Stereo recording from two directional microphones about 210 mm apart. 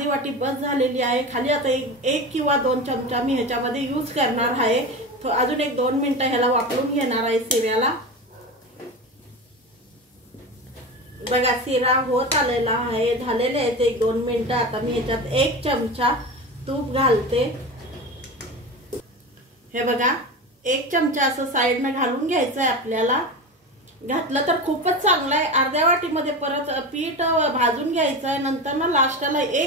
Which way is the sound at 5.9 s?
30° right (ahead or behind).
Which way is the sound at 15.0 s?
25° right (ahead or behind).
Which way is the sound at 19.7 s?
35° right (ahead or behind).